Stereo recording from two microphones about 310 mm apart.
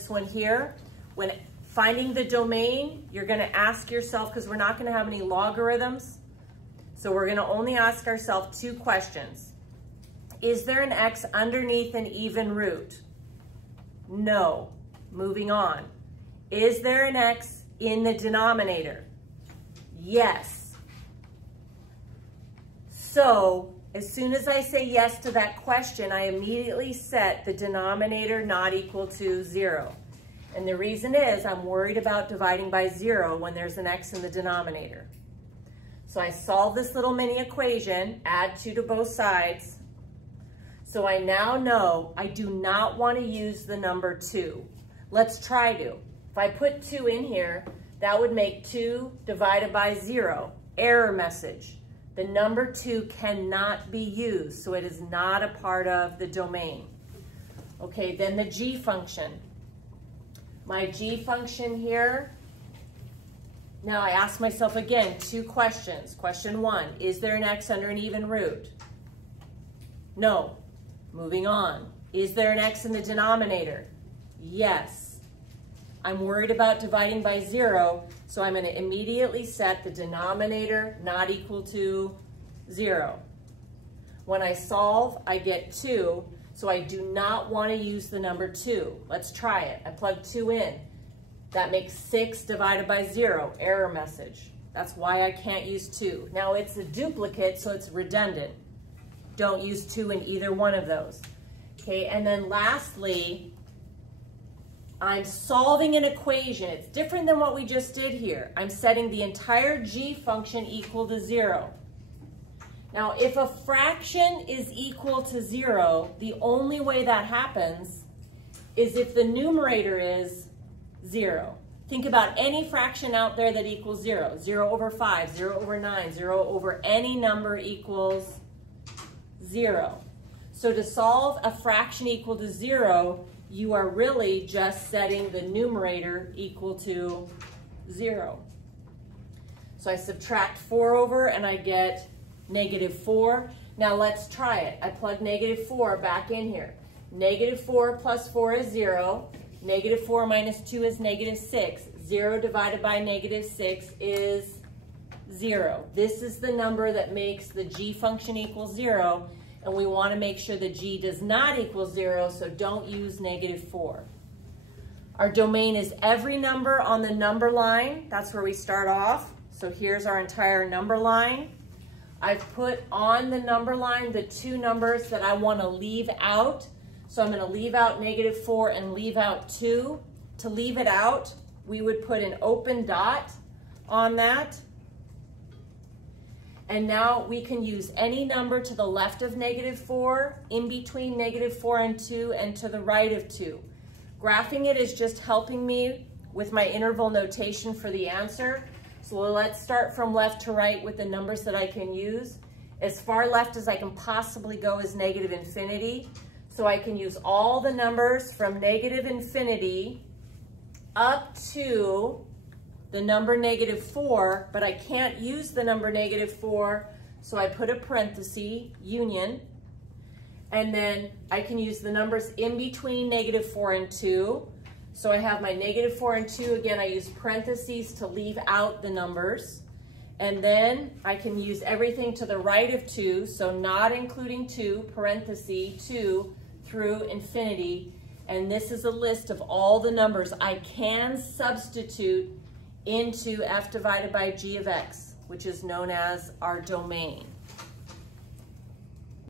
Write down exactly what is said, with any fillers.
This one here, when finding the domain, you're gonna ask yourself, because we're not gonna have any logarithms, so we're gonna only ask ourselves two questions. Is there an x underneath an even root? No. Moving on. Is there an x in the denominator? Yes. So, as soon as I say yes to that question, I immediately set the denominator not equal to zero. And the reason is I'm worried about dividing by zero when there's an x in the denominator. So I solve this little mini equation, add two to both sides. So I now know I do not want to use the number two. Let's try to. If I put two in here, that would make two divided by zero. Error message. The number two cannot be used, so it is not a part of the domain. Okay, then the g function. My g function here, now I ask myself again two questions. Question one, is there an x under an even root? No. Moving on. Is there an x in the denominator? Yes. I'm worried about dividing by zero, so I'm going to immediately set the denominator not equal to zero. When I solve, I get two, so I do not want to use the number two. Let's try it. I plug two in. That makes six divided by zero. Error message. That's why I can't use two. Now it's a duplicate, so it's redundant. Don't use two in either one of those. Okay, and then lastly, I'm solving an equation. It's different than what we just did here. I'm setting the entire g function equal to zero. Now, if a fraction is equal to zero, the only way that happens is if the numerator is zero. Think about any fraction out there that equals zero. Zero over five, zero over nine, zero over any number equals zero. So to solve a fraction equal to zero, you are really just setting the numerator equal to zero. So I subtract four over and I get negative four. Now let's try it. I plug negative four back in here. Negative four plus four is zero. Negative four minus two is negative six. Zero divided by negative six is zero. This is the number that makes the g function equal zero. And we want to make sure the g does not equal zero, so don't use negative four. Our domain is every number on the number line. That's where we start off. So here's our entire number line. I've put on the number line the two numbers that I want to leave out. So I'm going to leave out negative four and leave out two. To leave it out, we would put an open dot on that. And now we can use any number to the left of negative four, in between negative four and two, and to the right of two. Graphing it is just helping me with my interval notation for the answer. So let's start from left to right with the numbers that I can use. As far left as I can possibly go is negative infinity. So I can use all the numbers from negative infinity up to the number negative four, but I can't use the number negative four, so I put a parenthesis, union, and then I can use the numbers in between negative four and two. So I have my negative four and two, again, I use parentheses to leave out the numbers, and then I can use everything to the right of two, so not including two, parenthesis, two, through infinity, and this is a list of all the numbers I can substitute into f divided by g of x, which is known as our domain.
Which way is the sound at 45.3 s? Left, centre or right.
Centre.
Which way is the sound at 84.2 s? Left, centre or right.
Centre.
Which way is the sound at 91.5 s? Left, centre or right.
Centre.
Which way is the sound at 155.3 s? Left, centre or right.
Centre.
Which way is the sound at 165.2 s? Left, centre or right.
Centre.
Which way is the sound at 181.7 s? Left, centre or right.
Centre.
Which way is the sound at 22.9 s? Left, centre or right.
Centre.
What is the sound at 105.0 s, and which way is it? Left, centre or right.
A woman's voice, centre.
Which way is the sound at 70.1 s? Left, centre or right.
Centre.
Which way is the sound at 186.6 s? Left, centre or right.
Centre.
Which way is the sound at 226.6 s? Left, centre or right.
Centre.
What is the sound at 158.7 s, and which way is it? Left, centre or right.
Speech, centre.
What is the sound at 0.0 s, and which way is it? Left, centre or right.
A woman's voice, centre.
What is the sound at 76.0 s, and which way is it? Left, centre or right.
A woman's voice, centre.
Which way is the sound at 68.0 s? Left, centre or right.
Centre.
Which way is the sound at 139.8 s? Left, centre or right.
Centre.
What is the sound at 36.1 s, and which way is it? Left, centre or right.
A woman's voice, centre.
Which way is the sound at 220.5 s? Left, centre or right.
Centre.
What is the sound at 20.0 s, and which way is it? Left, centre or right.
A woman's voice, centre.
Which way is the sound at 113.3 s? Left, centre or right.
Centre.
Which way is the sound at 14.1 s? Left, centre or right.
Centre.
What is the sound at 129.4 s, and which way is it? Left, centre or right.
A woman's voice, centre.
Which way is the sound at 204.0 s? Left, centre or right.
Centre.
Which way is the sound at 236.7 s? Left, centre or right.
Centre.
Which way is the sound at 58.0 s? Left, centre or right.
Centre.